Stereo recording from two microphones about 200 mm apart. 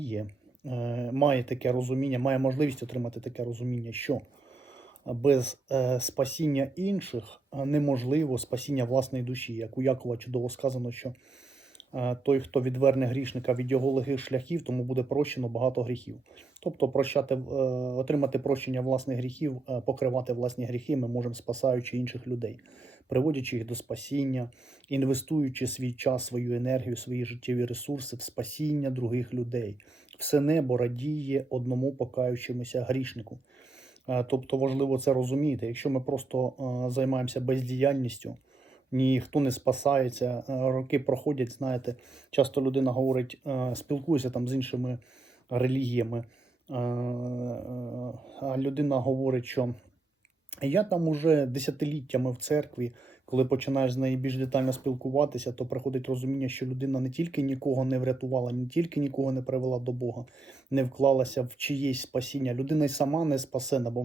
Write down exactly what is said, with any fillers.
є, має таке розуміння, має можливість отримати таке розуміння, що без спасіння інших неможливо спасіння власної душі. Як у Якова чудово сказано, що той, хто відверне грішника від його лихих шляхів, тому буде прощено багато гріхів. Тобто прощати, отримати прощення власних гріхів, покривати власні гріхи ми можемо, спасаючи інших людей, приводячи їх до спасіння, інвестуючи свій час, свою енергію, свої життєві ресурси в спасіння других людей. Все небо радіє одному покаючомуся грішнику. Тобто важливо це розуміти. Якщо ми просто займаємося бездіяльністю, ніхто не спасається, роки проходять, знаєте, часто людина говорить, спілкується там з іншими релігіями, а людина говорить, що я там уже десятиліттями в церкві, коли починаєш з нею більш детально спілкуватися, то приходить розуміння, що людина не тільки нікого не врятувала, не тільки нікого не привела до Бога, не вклалася в чиєсь спасіння, людина й сама не спасена, бо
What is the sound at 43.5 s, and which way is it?
Speech, 10° left (ahead or behind).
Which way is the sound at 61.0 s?
10° left (ahead or behind).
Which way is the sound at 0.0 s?
10° left (ahead or behind).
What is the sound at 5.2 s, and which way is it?
Speech, 10° left (ahead or behind).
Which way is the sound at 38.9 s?
10° left (ahead or behind).